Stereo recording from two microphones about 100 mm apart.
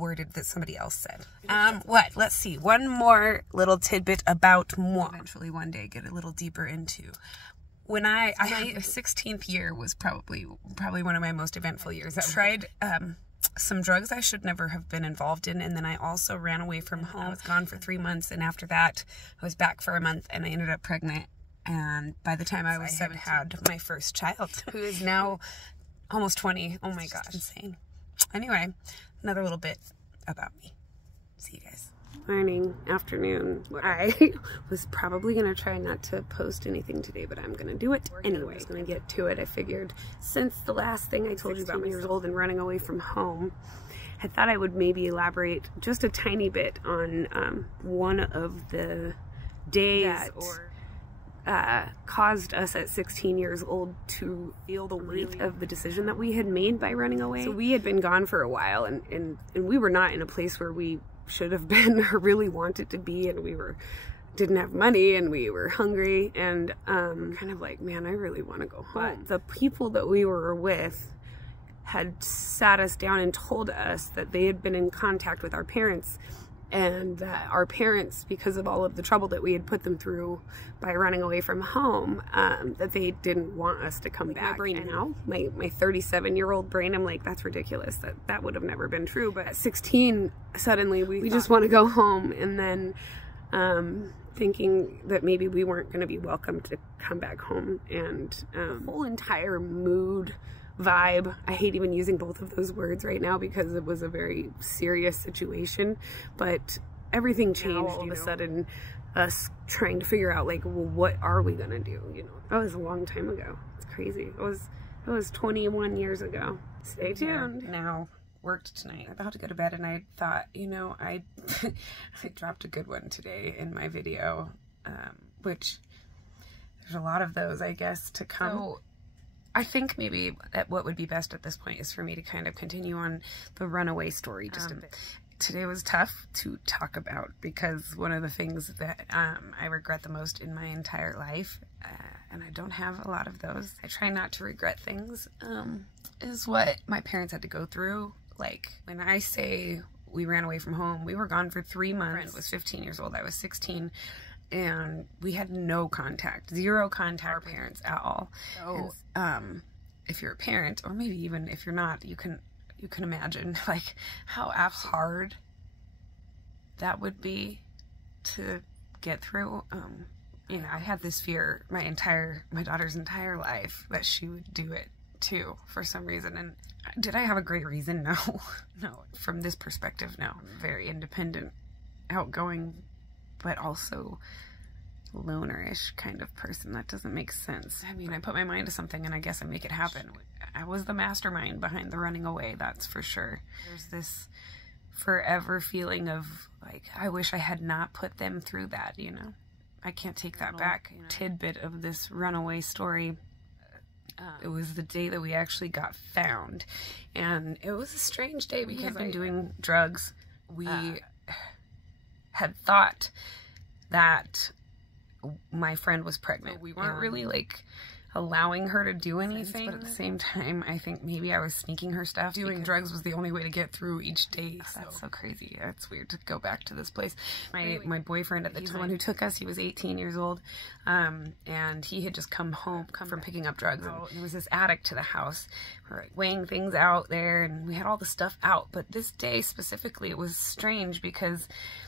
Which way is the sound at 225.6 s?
45° right (ahead or behind).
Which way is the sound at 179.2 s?
55° right (ahead or behind).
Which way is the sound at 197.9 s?
50° right (ahead or behind).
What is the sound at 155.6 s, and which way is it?
Speech, 45° right (ahead or behind).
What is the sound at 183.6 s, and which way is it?
Speech, 45° right (ahead or behind).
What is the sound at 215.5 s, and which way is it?
Speech, 50° right (ahead or behind).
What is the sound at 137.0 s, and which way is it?
Speech, 20° right (ahead or behind).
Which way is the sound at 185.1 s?
35° right (ahead or behind).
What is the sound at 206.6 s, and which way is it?
A woman's voice, 65° right (ahead or behind).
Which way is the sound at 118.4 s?
55° right (ahead or behind).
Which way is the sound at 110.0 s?
25° right (ahead or behind).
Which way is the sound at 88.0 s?
25° right (ahead or behind).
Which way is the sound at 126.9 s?
45° right (ahead or behind).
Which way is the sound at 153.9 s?
55° right (ahead or behind).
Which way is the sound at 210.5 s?
55° right (ahead or behind).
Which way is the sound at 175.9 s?
55° right (ahead or behind).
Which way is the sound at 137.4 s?
35° right (ahead or behind).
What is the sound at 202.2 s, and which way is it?
A woman's voice, 55° right (ahead or behind).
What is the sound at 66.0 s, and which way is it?
Speech, 30° right (ahead or behind).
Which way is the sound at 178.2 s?
30° right (ahead or behind).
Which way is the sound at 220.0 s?
45° right (ahead or behind).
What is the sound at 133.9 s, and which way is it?
Speech, 40° right (ahead or behind).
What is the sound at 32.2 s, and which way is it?
Speech, 35° right (ahead or behind).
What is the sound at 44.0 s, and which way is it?
Speech, 25° right (ahead or behind).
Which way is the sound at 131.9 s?
50° right (ahead or behind).